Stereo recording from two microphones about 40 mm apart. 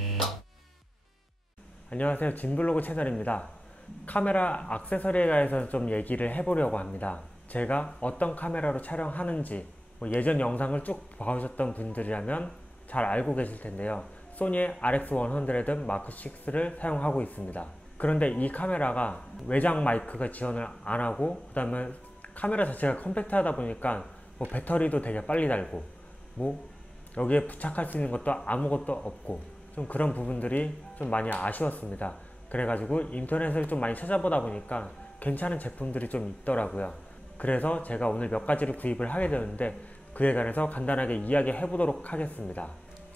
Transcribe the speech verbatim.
안녕하세요, 진블로그 채널입니다. 카메라 액세서리에 대해서 좀 얘기를 해보려고 합니다. 제가 어떤 카메라로 촬영하는지 뭐 예전 영상을 쭉 봐오셨던 분들이라면 잘 알고 계실 텐데요. 소니의 알엑스 백 마크 식스를 사용하고 있습니다. 그런데 이 카메라가 외장 마이크가 지원을 안하고, 그 다음에 카메라 자체가 컴팩트하다 보니까 뭐 배터리도 되게 빨리 닳고, 뭐 여기에 부착할 수 있는 것도 아무것도 없고, 좀 그런 부분들이 좀 많이 아쉬웠습니다. 그래가지고 인터넷을 좀 많이 찾아보다 보니까 괜찮은 제품들이 좀 있더라고요. 그래서 제가 오늘 몇 가지를 구입을 하게 되는데 그에 관해서 간단하게 이야기 해보도록 하겠습니다.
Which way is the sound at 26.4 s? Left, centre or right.
Left.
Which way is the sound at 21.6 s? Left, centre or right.
Left.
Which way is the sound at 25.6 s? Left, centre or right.
Left.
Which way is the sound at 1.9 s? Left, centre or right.
Left.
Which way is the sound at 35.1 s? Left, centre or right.
Left.